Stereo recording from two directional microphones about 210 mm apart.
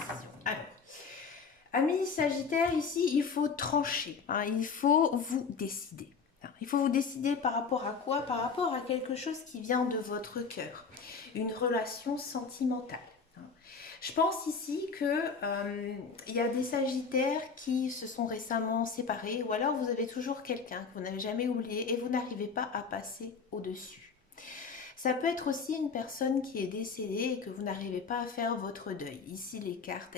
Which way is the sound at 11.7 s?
45° left (ahead or behind).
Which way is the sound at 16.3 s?
45° left (ahead or behind).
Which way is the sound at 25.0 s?
40° left (ahead or behind).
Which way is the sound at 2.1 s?
40° left (ahead or behind).